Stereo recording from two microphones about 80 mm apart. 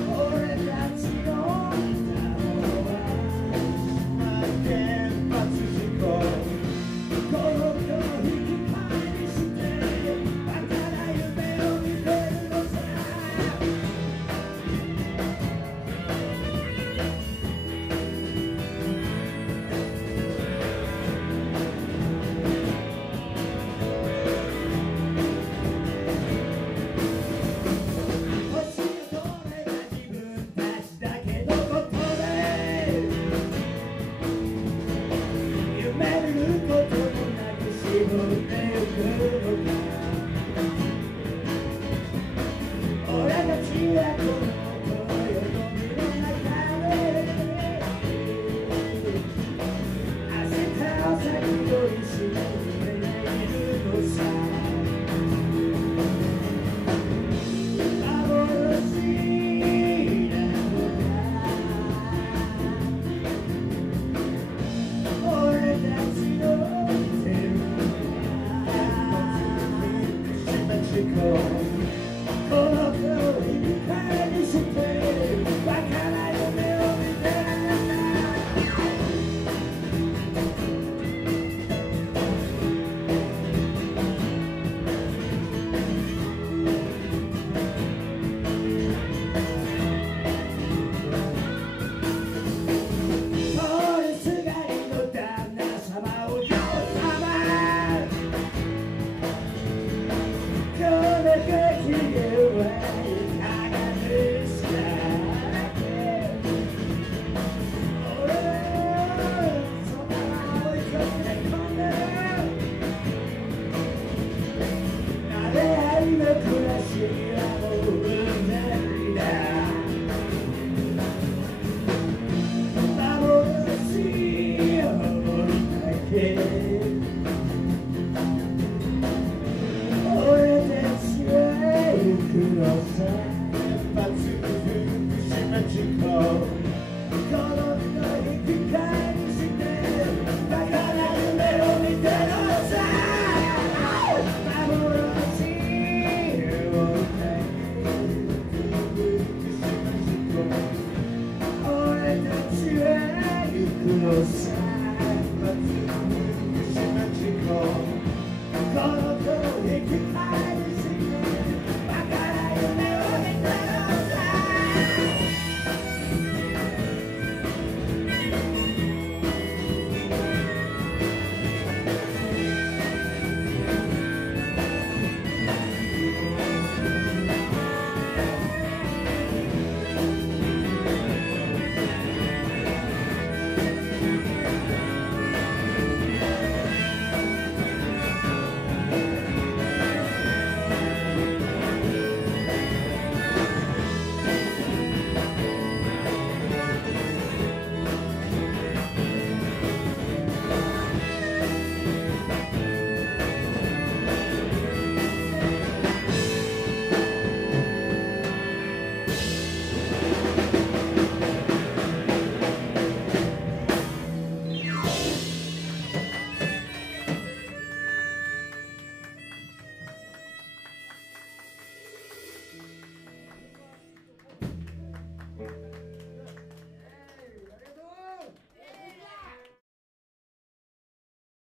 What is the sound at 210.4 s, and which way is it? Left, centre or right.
Music, centre.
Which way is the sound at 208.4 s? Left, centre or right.
Centre.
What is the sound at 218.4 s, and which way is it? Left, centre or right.
Music, centre.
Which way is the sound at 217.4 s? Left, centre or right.
Right.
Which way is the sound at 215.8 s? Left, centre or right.
Centre.